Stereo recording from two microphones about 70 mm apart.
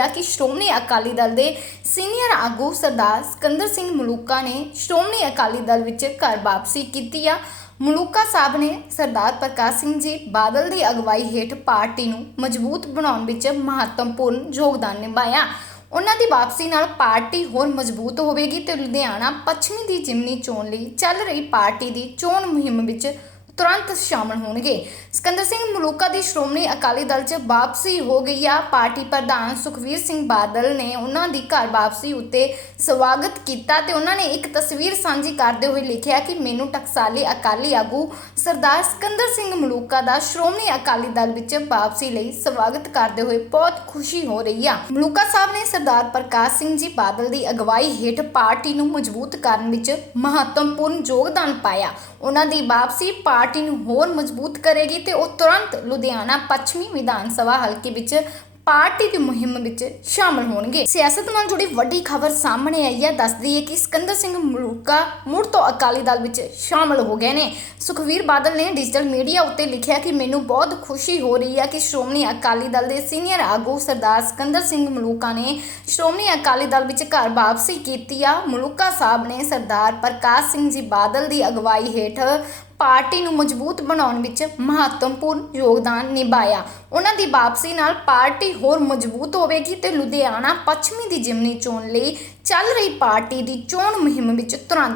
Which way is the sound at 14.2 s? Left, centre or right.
Left.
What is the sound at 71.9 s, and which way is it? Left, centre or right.
A woman's voice, left.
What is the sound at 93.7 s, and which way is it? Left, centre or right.
A woman's voice, left.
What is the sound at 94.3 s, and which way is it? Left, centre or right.
A woman's voice, left.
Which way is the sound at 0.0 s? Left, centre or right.
Left.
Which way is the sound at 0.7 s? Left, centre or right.
Left.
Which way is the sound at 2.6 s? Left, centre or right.
Left.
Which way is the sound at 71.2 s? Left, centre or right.
Left.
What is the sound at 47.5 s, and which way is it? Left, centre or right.
A woman's voice, left.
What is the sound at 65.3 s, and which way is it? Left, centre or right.
A woman's voice, left.